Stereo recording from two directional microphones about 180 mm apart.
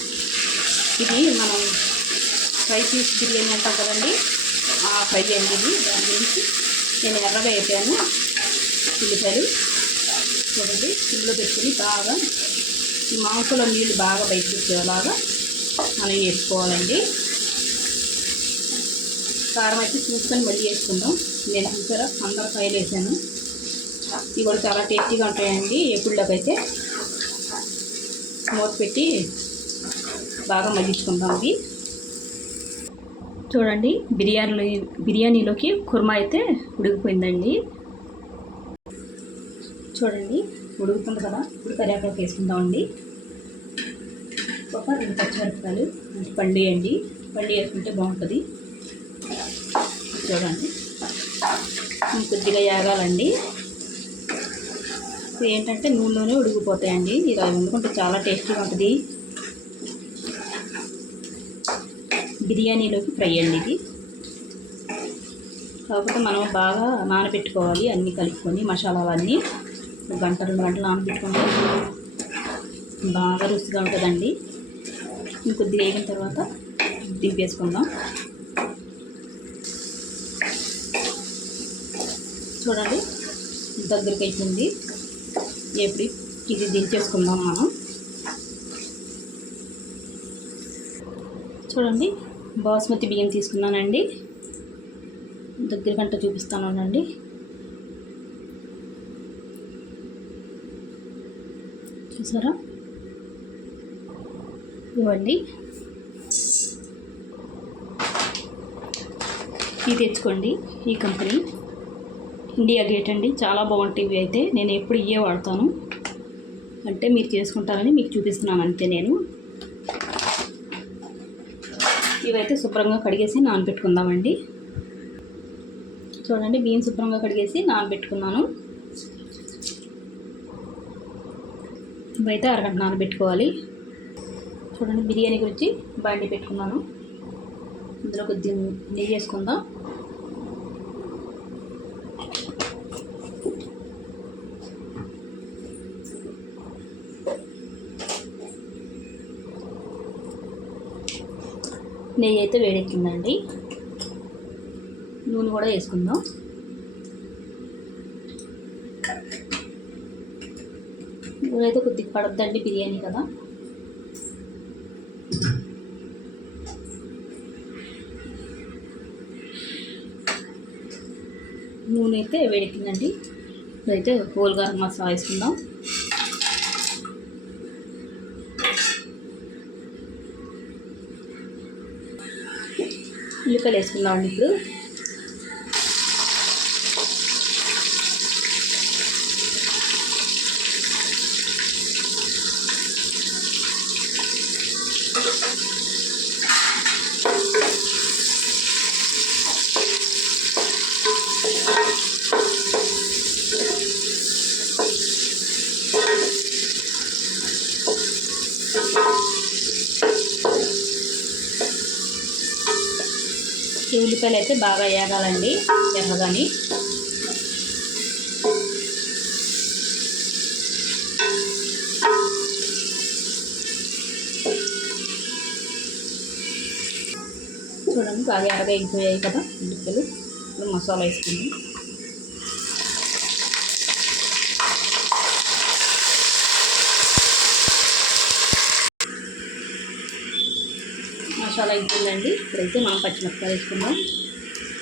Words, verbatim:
ఇది మనం fry piece biryani అంటాం కదండి, ఆ ఫ్రై అండి ఇది. దాని గురించి నేను ఎర్రగా వేపాను ఉల్లిపాయలు. చూడండి, సిమ్లో పెట్టుకుని బాగా ఈ మాంసంలో నీళ్ళు బాగా బయటకు వచ్చేలాగా మనం వేసుకోవాలండి. కారం అయితే చూసుకొని మళ్ళీ వేసుకుందాం. నేను చూసారా అందరు ఫ్రైలు వేసాను. ఇవి కూడా చాలా టేస్టీగా ఉంటాయండి. ఎప్పుడులోకైతే మూత పెట్టి బాగా మగ్గించుకుందాం. ఇవి చూడండి, బిర్యానీలో బిర్యానీలోకి కుర్మా అయితే ఉడికిపోయిందండి. చూడండి ఉడుకుతుంది కదా, ఇప్పుడు కరివేపాకు వేసుకుందామండి. ఒక రెండు పచ్చిమిరపకాయలు అంటే పండు వేయండి, పండు వేసుకుంటే బాగుంటుంది. చూడండి కొద్దిగా యాగాలండి. ఏంటంటే నూనెలోనే ఉడికిపోతాయండి. ఇలా వండుకుంటే చాలా టేస్టీగా ఉంటుంది. బిర్యానీలోకి ఫ్రై అండి ఇది. కాకపోతే మనం బాగా నానబెట్టుకోవాలి, అన్నీ కలుపుకొని మసాలాలన్నీ ఒక గంట రెండు గంటలు నానబెట్టుకుంటే బాగా రుచిగా ఉంటుందండి. ఇంకొద్దిగా వేగిన తర్వాత దింపేసుకుందాం. చూడండి దగ్గరికి అయిపోయింది. ఎప్పుడు ఇది దించేసుకుందాం మనం. చూడండి బాస్మతి బియ్యం తీసుకున్నానండి. దగ్గర గంట చూపిస్తానండి. చూసారా ఇవ్వండి. ఇది తెచ్చుకోండి, ఈ కంపెనీ ఇండియా గేట్ అండి. చాలా బాగుంటాయి అయితే. నేను ఎప్పుడు ఇవే వాడతాను, అంటే మీరు చేసుకుంటారని మీకు చూపిస్తున్నాను అంతే. నేను ఇవైతే శుభ్రంగా కడిగేసి నానబెట్టుకుందామండి. చూడండి బియ్యం శుభ్రంగా కడిగేసి నానబెట్టుకున్నాను. ఇవైతే అరగంట నానబెట్టుకోవాలి. చూడండి బిర్యానీ గురించి బాండి పెట్టుకున్నాను. ఇందులో కొద్దిగా నెయ్యి వేసుకుందాం. నెయ్యి అయితే వేడెక్కిందండి. నూనె కూడా వేసుకుందాం. నూనె అయితే కొద్దిగా పడద్దండి, బిర్యానీ కదా. నూనె అయితే వేడెక్కిందండి. ఇప్పుడైతే హోల్ గరం మసాలా వేసుకుందాం. ఉల్లిపాయలు వేసుకుందామండి. ఇప్పుడు ఉల్లిపాయలు అయితే బాగా వేగాలండి ఎర్రగాని. చూడండి బాగా ఎర్రగా ఎగిపోయాయి కదా ఉల్లిపాయలు. ఇప్పుడు మసాలా వేసుకుందాం. మసాలా అయిపోయిందండి. ఇప్పుడైతే మనం పచ్చిమిరపకాయలు వేసుకుందాం.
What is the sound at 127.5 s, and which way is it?
A woman's voice, 30° left (ahead or behind).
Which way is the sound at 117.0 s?
40° left (ahead or behind).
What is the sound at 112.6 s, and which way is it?
Speech, 40° left (ahead or behind).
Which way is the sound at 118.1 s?
20° left (ahead or behind).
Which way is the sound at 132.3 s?
35° left (ahead or behind).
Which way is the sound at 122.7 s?
30° left (ahead or behind).